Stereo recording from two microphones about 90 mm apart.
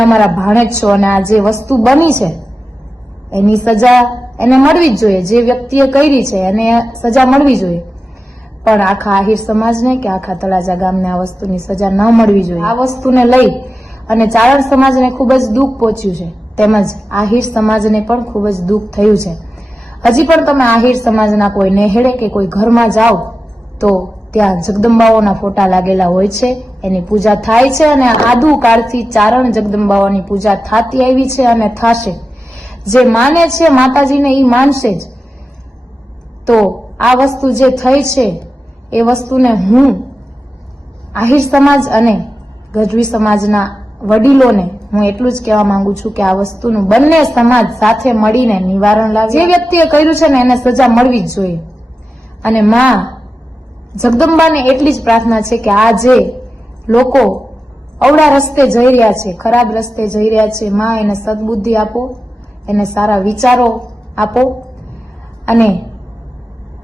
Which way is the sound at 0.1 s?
10° left (ahead or behind).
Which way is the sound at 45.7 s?
5° left (ahead or behind).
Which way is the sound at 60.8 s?
35° right (ahead or behind).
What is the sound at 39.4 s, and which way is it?
A woman's voice, centre (ahead or behind).